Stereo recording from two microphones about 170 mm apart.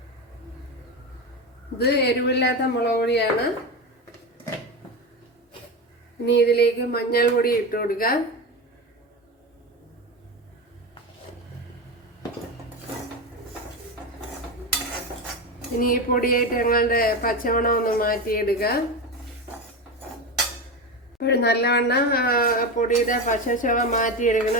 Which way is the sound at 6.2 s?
75° left (ahead or behind).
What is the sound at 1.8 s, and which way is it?
Speech, 75° left (ahead or behind).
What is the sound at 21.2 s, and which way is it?
A woman's voice, 75° left (ahead or behind).